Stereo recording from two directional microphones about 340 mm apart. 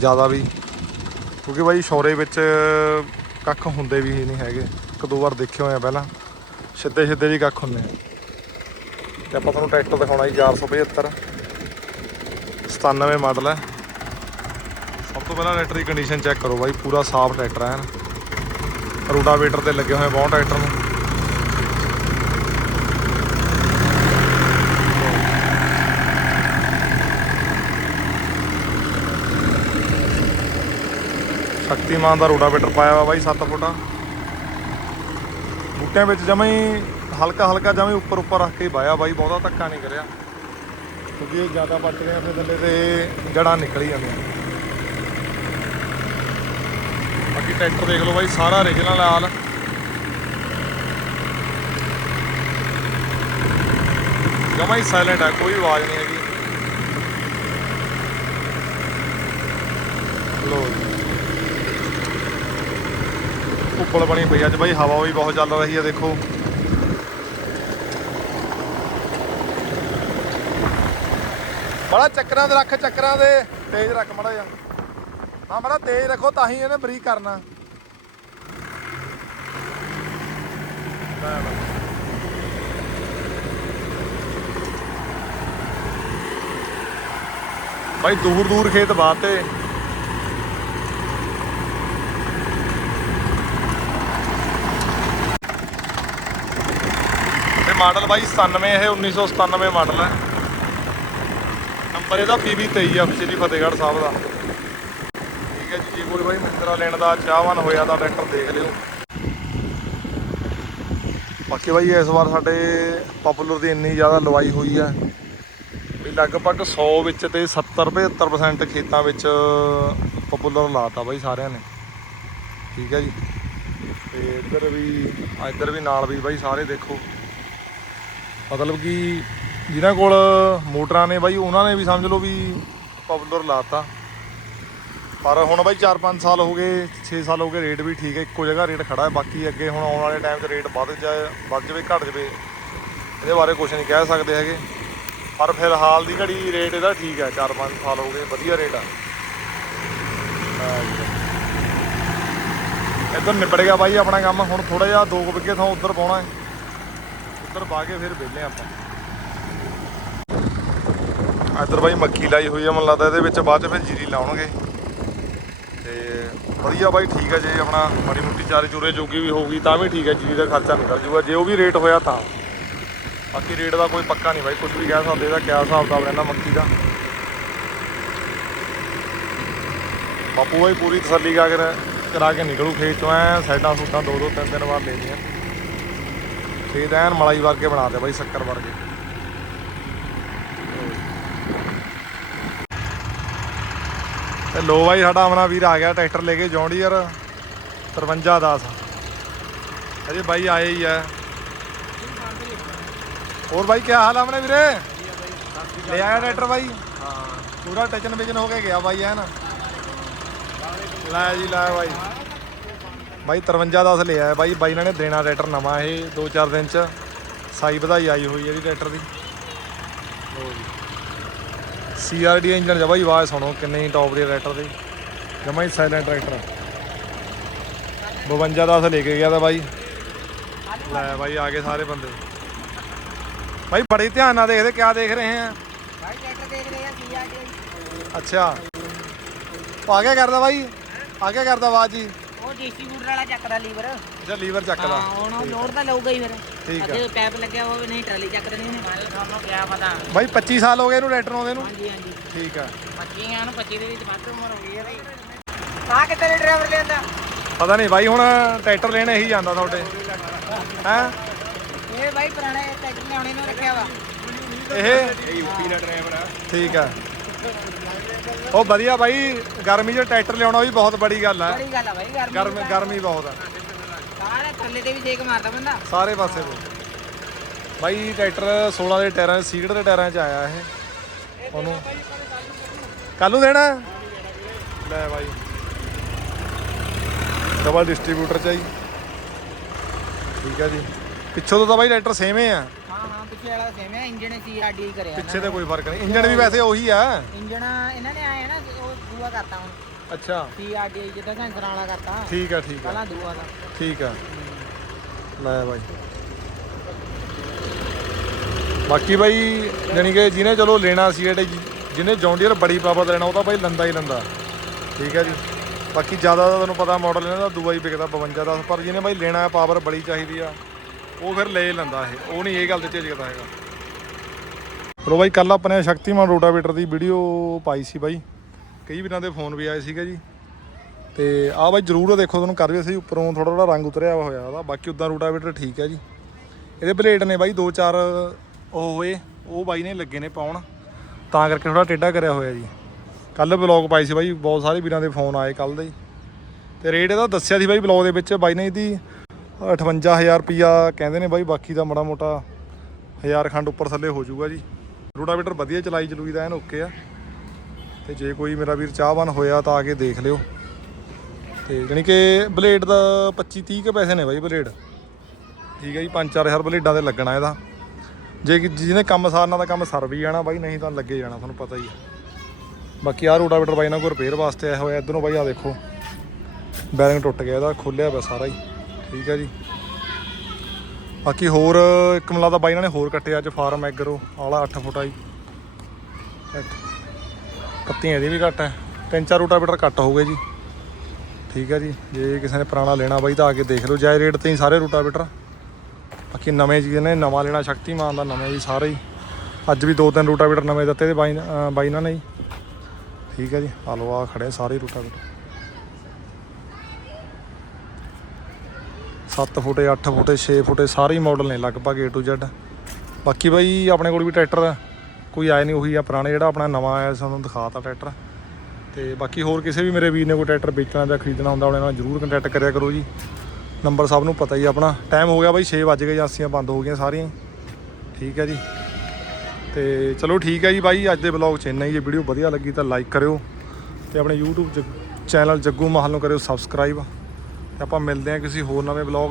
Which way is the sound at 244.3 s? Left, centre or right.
Centre.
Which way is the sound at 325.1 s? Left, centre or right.
Centre.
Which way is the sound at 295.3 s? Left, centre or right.
Centre.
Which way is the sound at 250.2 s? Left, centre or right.
Centre.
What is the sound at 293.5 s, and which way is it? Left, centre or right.
Speech, right.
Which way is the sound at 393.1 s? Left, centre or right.
Centre.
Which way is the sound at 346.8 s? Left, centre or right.
Centre.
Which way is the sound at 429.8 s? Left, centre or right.
Centre.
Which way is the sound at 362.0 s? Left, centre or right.
Centre.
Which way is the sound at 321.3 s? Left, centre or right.
Centre.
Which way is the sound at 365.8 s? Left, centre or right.
Centre.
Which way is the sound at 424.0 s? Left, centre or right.
Centre.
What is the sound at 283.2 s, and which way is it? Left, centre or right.
Speech, centre.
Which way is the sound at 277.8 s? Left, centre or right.
Centre.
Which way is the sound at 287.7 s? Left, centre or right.
Centre.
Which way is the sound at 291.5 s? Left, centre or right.
Centre.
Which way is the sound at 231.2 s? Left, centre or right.
Centre.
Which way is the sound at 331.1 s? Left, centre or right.
Centre.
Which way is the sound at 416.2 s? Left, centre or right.
Centre.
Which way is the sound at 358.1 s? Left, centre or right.
Centre.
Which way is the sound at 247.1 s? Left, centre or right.
Left.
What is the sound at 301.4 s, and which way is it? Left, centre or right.
Speech, centre.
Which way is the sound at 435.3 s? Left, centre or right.
Centre.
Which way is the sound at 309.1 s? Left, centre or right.
Centre.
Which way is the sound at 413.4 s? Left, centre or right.
Centre.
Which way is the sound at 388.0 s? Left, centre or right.
Centre.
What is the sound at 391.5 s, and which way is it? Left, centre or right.
Speech, centre.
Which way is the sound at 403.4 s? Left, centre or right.
Centre.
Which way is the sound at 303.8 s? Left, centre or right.
Centre.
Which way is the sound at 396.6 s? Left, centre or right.
Centre.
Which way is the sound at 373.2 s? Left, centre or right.
Centre.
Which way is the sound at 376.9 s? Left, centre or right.
Centre.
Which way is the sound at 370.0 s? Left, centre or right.
Centre.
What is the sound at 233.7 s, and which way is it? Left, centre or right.
Speech, centre.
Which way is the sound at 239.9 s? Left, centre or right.
Centre.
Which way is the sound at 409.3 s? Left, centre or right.
Centre.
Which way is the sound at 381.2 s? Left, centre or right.
Centre.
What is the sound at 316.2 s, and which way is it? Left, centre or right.
Speech, centre.